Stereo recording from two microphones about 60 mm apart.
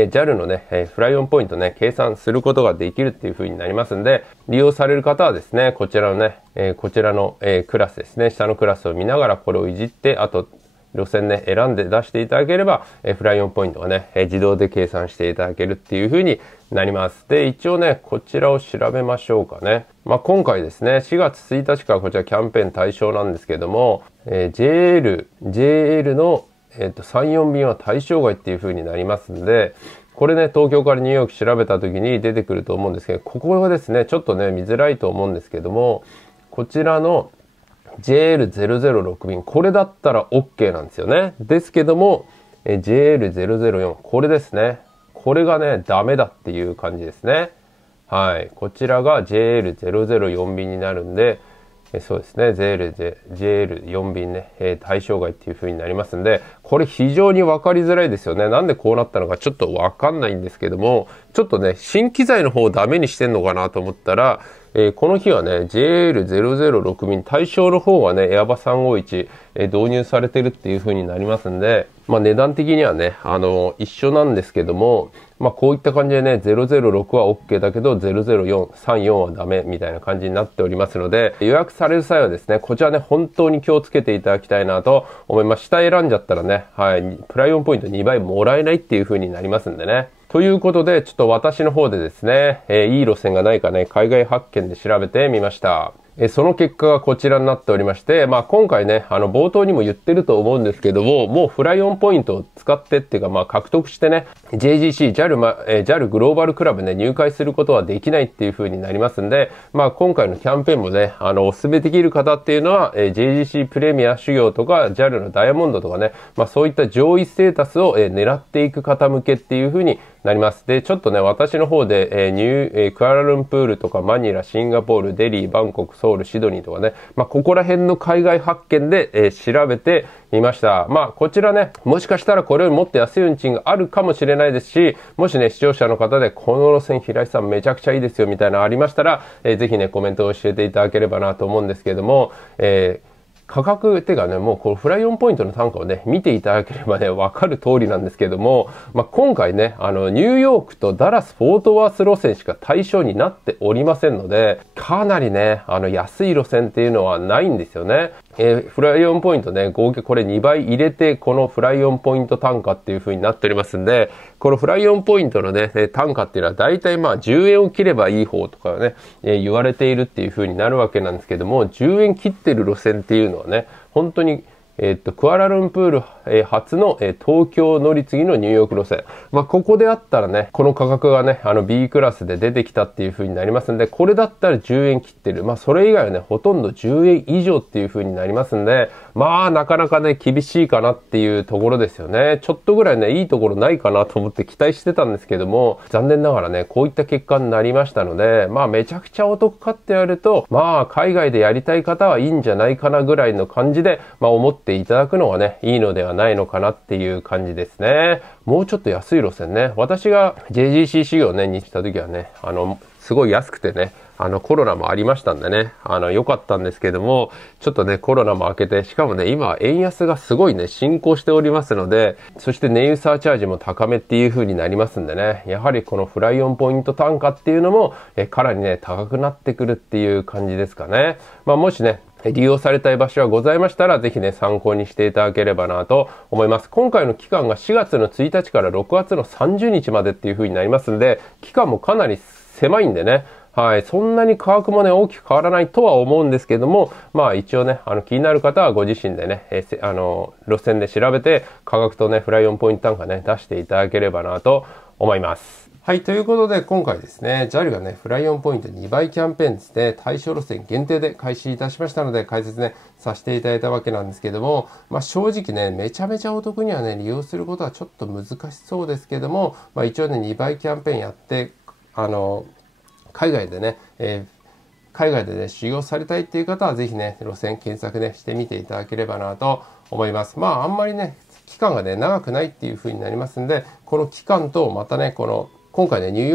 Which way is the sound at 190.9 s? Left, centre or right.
Left.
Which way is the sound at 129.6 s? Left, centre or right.
Left.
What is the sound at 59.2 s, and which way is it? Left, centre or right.
Speech, centre.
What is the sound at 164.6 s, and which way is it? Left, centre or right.
Speech, centre.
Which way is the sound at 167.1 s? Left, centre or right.
Centre.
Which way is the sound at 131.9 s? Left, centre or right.
Centre.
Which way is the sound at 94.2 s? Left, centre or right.
Centre.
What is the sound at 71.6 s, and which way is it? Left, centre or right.
Speech, centre.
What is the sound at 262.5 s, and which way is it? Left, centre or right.
Speech, left.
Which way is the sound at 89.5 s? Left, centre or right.
Left.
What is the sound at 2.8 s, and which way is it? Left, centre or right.
Speech, left.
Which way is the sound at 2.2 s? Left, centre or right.
Centre.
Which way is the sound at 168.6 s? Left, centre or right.
Centre.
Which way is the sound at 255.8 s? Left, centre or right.
Left.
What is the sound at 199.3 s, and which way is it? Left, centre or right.
Speech, centre.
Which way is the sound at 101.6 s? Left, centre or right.
Left.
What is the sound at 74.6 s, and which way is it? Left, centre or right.
Speech, centre.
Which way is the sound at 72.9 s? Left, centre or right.
Centre.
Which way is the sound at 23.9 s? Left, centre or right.
Left.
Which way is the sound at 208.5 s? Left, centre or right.
Centre.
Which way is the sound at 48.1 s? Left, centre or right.
Left.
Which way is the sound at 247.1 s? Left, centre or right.
Left.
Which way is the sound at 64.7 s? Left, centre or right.
Centre.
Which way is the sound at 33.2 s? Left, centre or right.
Centre.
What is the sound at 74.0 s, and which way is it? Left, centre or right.
Speech, centre.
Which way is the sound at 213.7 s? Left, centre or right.
Centre.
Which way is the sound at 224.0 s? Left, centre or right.
Centre.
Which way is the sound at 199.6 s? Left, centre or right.
Centre.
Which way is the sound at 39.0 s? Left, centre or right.
Centre.